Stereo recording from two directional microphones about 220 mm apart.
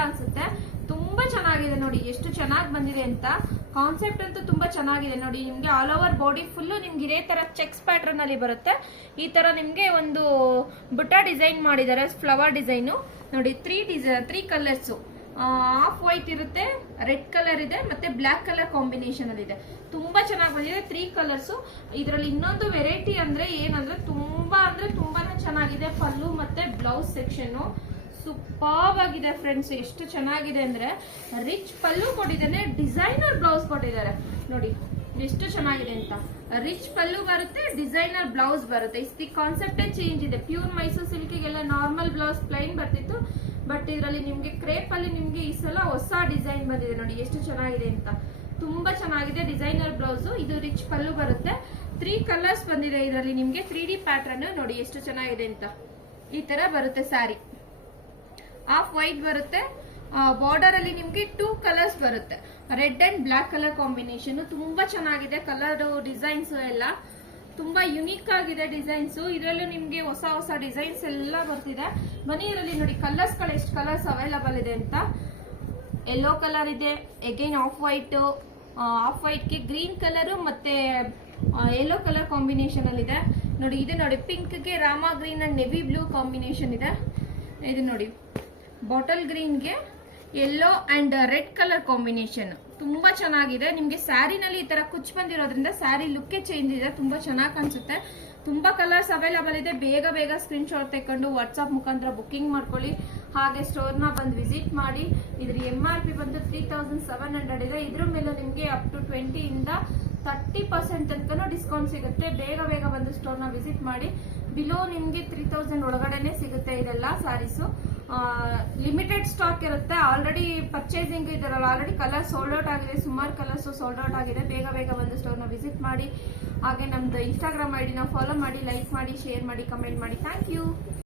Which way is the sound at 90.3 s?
40° right (ahead or behind).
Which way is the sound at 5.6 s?
25° right (ahead or behind).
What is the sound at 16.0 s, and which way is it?
A woman's voice, 30° right (ahead or behind).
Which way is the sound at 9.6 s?
35° right (ahead or behind).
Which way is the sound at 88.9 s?
40° right (ahead or behind).